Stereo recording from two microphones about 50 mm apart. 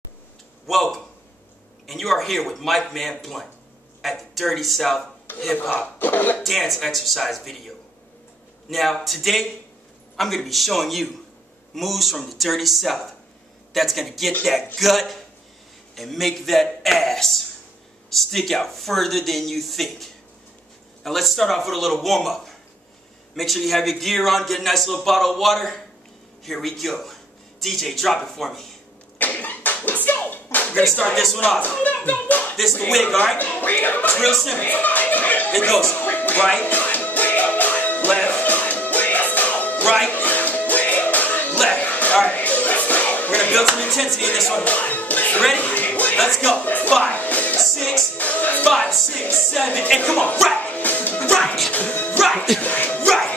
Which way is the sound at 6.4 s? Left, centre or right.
Centre.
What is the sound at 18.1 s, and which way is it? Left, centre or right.
A man's voice, centre.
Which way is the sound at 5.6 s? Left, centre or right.
Left.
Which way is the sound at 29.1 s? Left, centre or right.
Left.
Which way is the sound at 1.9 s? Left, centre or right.
Centre.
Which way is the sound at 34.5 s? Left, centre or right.
Left.